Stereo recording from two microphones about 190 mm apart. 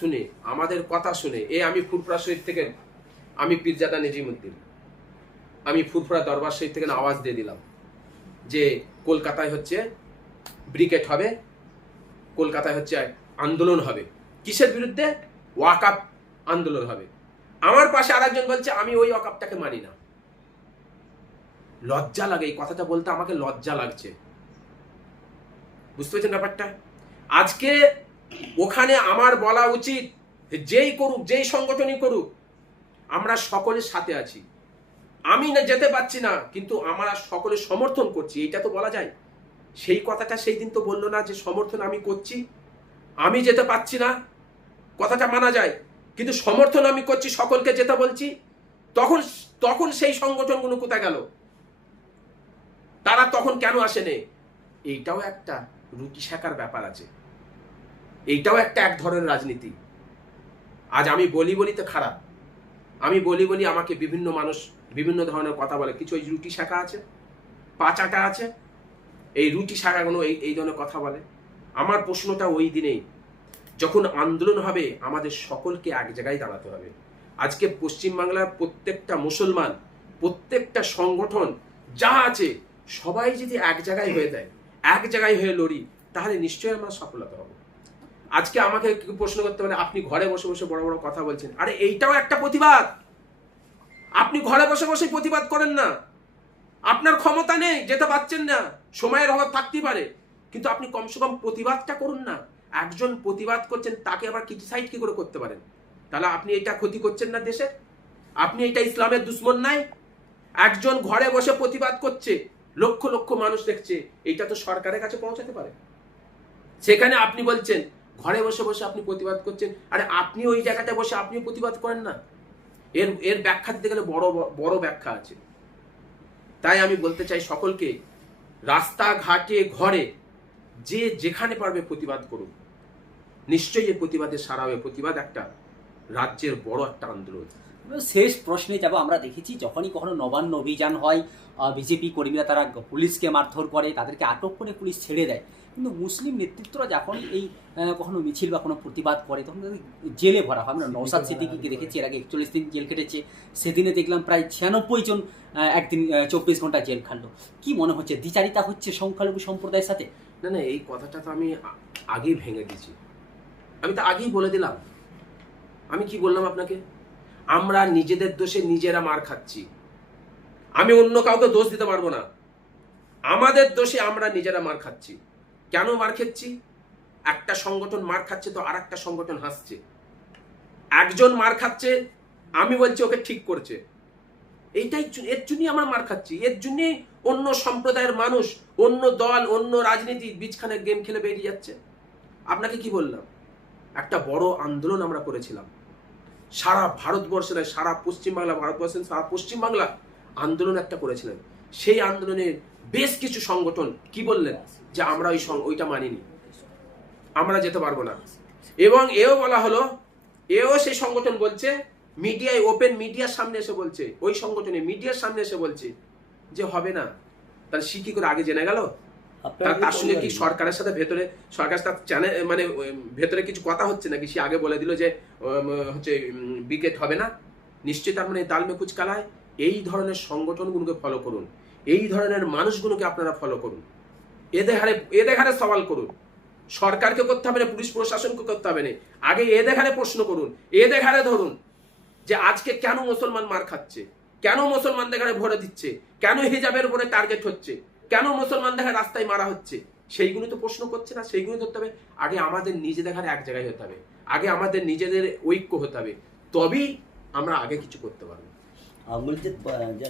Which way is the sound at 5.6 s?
Centre (ahead or behind).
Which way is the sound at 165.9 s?
Centre (ahead or behind).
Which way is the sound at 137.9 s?
25° right (ahead or behind).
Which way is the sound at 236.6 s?
5° left (ahead or behind).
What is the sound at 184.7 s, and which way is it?
Speech, centre (ahead or behind).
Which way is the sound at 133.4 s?
5° left (ahead or behind).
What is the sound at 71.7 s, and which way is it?
Speech, 5° left (ahead or behind).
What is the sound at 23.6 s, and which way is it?
Speech, centre (ahead or behind).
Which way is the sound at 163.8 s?
5° left (ahead or behind).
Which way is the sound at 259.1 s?
30° left (ahead or behind).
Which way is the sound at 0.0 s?
Centre (ahead or behind).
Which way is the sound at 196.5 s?
Centre (ahead or behind).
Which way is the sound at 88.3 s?
Centre (ahead or behind).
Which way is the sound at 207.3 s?
Centre (ahead or behind).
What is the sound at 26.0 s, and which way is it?
Speech, centre (ahead or behind).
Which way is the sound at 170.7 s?
Centre (ahead or behind).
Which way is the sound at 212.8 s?
5° left (ahead or behind).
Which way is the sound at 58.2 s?
Centre (ahead or behind).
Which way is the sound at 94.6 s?
Centre (ahead or behind).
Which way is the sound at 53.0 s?
Centre (ahead or behind).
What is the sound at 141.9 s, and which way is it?
Speech, 25° right (ahead or behind).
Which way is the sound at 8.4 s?
Centre (ahead or behind).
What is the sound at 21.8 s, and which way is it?
Speech, centre (ahead or behind).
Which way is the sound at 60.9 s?
Centre (ahead or behind).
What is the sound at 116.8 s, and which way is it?
Speech, centre (ahead or behind).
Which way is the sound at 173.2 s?
Centre (ahead or behind).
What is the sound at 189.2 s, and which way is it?
Speech, centre (ahead or behind).